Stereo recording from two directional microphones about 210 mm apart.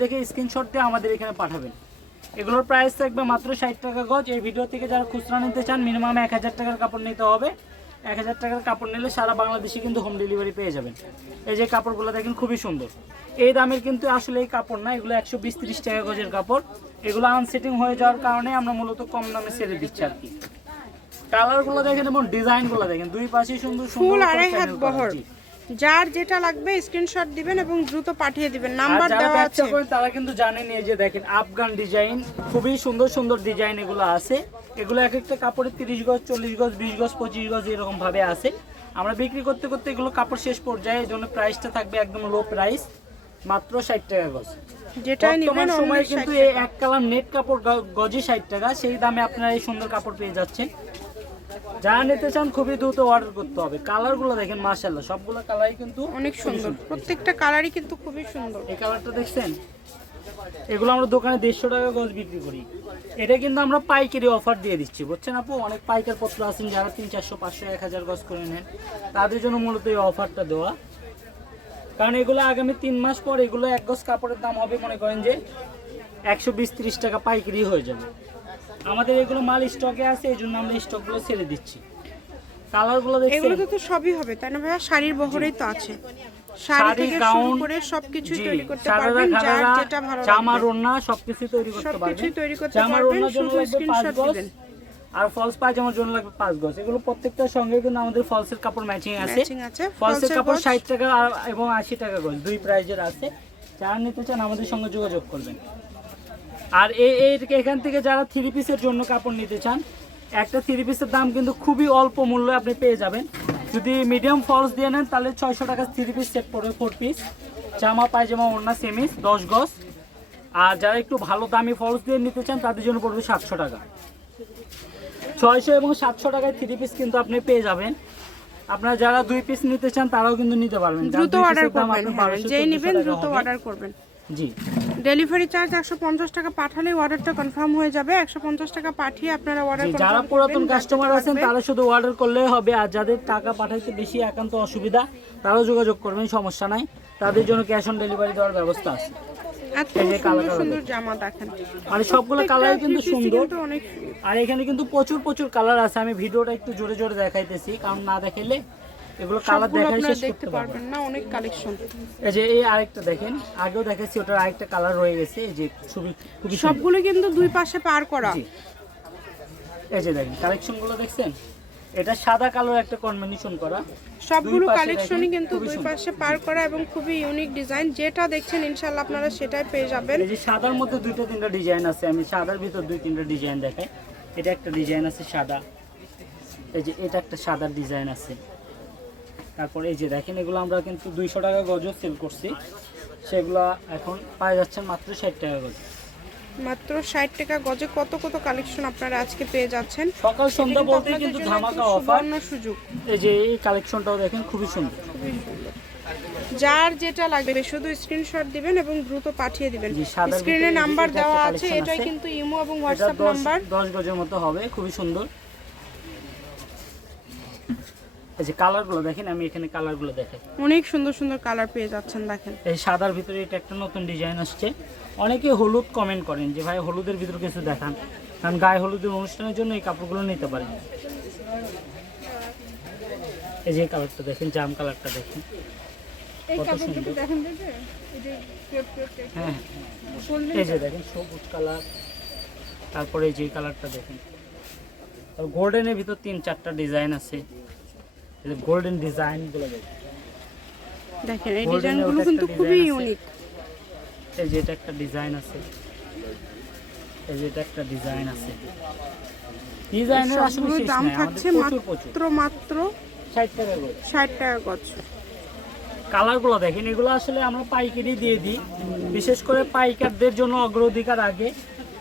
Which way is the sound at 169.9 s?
15° right (ahead or behind).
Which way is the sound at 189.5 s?
35° right (ahead or behind).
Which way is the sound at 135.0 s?
5° right (ahead or behind).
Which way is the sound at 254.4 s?
Centre (ahead or behind).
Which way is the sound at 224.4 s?
25° left (ahead or behind).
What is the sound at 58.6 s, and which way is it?
Speech, 20° right (ahead or behind).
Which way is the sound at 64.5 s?
15° right (ahead or behind).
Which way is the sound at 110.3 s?
10° right (ahead or behind).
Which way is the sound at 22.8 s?
15° right (ahead or behind).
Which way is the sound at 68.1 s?
15° right (ahead or behind).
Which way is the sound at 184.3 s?
45° right (ahead or behind).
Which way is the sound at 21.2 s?
10° right (ahead or behind).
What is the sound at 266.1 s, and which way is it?
Speech, centre (ahead or behind).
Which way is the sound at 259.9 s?
20° left (ahead or behind).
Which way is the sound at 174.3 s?
10° left (ahead or behind).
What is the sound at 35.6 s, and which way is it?
A man's voice, 5° right (ahead or behind).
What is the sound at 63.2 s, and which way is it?
Speech, 25° right (ahead or behind).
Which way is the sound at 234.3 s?
10° left (ahead or behind).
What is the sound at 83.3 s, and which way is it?
A woman's voice, 5° left (ahead or behind).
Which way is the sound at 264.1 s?
10° right (ahead or behind).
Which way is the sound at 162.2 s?
20° right (ahead or behind).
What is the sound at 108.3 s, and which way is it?
Speech, 30° right (ahead or behind).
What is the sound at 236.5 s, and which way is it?
Speech, 50° left (ahead or behind).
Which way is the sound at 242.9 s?
Centre (ahead or behind).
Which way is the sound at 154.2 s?
40° right (ahead or behind).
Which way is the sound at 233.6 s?
35° left (ahead or behind).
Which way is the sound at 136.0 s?
10° right (ahead or behind).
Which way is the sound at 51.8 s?
10° right (ahead or behind).